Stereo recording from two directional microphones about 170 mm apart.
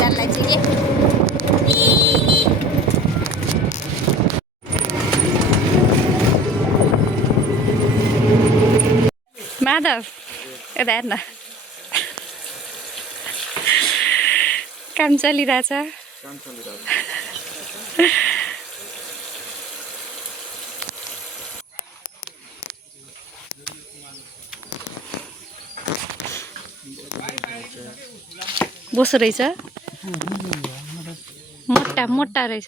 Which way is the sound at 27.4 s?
65° left (ahead or behind).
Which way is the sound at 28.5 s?
5° left (ahead or behind).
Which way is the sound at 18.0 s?
5° left (ahead or behind).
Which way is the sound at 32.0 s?
15° left (ahead or behind).